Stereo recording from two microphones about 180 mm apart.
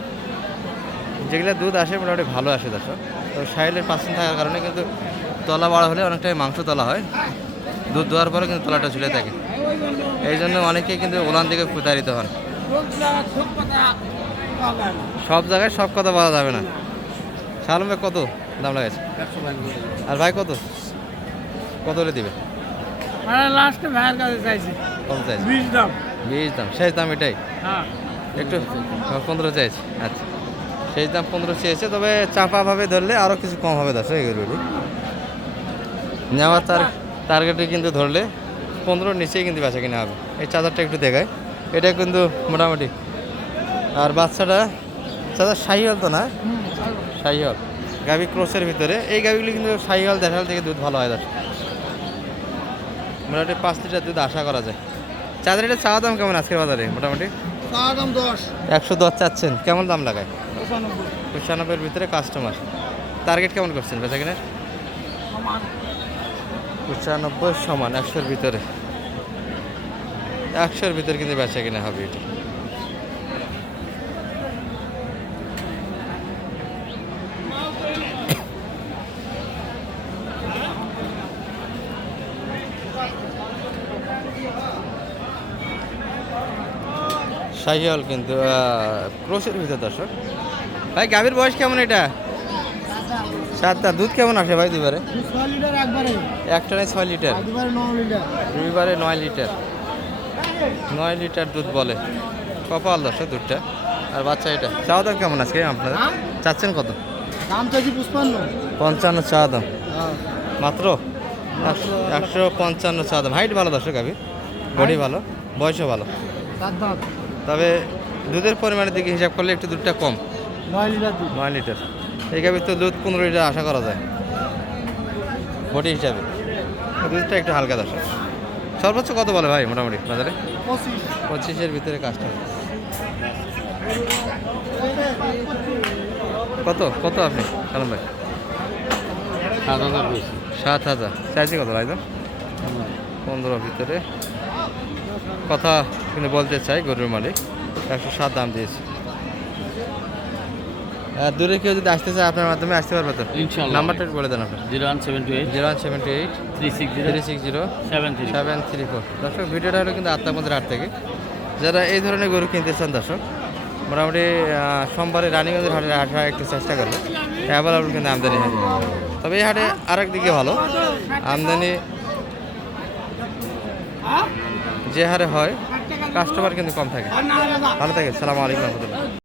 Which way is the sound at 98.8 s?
10° right (ahead or behind).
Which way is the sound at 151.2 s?
40° right (ahead or behind).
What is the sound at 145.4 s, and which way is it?
Speech, 10° right (ahead or behind).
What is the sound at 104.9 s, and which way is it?
Speech, 15° right (ahead or behind).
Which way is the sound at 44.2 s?
10° right (ahead or behind).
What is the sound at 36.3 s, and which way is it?
A man's voice, 20° right (ahead or behind).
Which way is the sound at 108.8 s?
15° right (ahead or behind).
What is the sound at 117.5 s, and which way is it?
A man's voice, 5° right (ahead or behind).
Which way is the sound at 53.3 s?
5° right (ahead or behind).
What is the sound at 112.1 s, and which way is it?
A man's voice, centre (ahead or behind).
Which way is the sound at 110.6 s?
10° right (ahead or behind).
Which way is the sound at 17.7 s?
Centre (ahead or behind).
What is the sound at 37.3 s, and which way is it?
A man's voice, 5° right (ahead or behind).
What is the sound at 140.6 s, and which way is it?
Speech, centre (ahead or behind).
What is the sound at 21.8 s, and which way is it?
A man's voice, 5° right (ahead or behind).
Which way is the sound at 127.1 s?
Centre (ahead or behind).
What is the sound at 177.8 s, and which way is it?
Speech, 15° right (ahead or behind).